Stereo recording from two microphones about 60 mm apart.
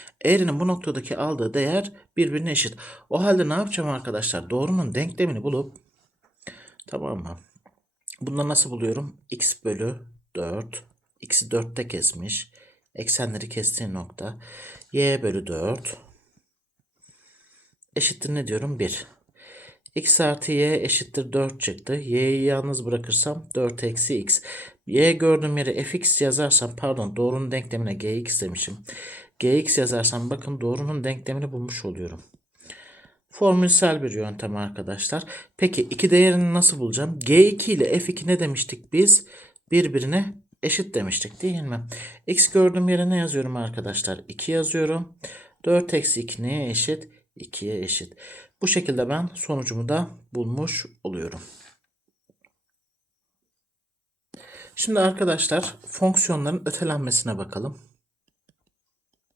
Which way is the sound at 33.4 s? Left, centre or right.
Right.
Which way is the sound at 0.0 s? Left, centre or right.
Right.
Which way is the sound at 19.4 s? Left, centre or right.
Right.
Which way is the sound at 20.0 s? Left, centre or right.
Right.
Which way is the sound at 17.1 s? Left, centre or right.
Right.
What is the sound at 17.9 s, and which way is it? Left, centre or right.
Speech, right.